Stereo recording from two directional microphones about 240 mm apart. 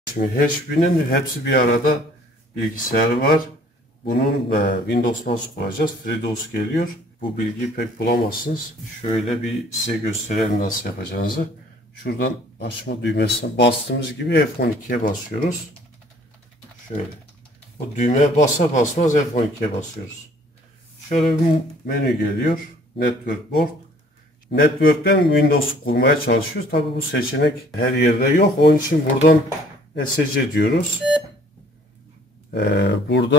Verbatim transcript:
Şimdi H P'nin hepsi bir arada bilgisayarı var. Bunun e, Windows nasıl kuracağız? FreeDOS geliyor. Bu bilgiyi pek bulamazsınız. Şöyle bir size gösterelim nasıl yapacağınızı. Şuradan açma düğmesine bastığımız gibi F on iki'ye basıyoruz. Şöyle. O düğmeye basar basmaz F on iki'ye basıyoruz. Şöyle bir menü geliyor. Network Board. Network'ten Windows kurmaya çalışıyoruz. Tabi bu seçenek her yerde yok. Onun için buradan S C diyoruz. Ee, burada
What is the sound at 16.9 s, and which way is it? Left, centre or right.
Speech, left.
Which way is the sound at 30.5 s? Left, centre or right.
Left.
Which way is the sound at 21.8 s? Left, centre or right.
Left.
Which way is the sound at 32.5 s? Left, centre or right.
Left.